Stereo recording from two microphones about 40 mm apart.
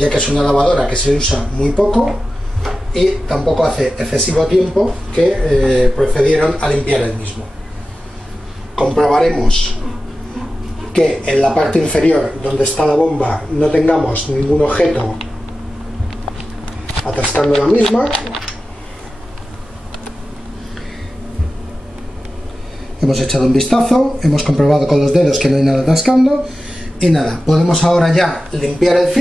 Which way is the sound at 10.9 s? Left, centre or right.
Centre.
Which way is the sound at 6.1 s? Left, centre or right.
Left.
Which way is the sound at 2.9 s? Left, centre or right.
Centre.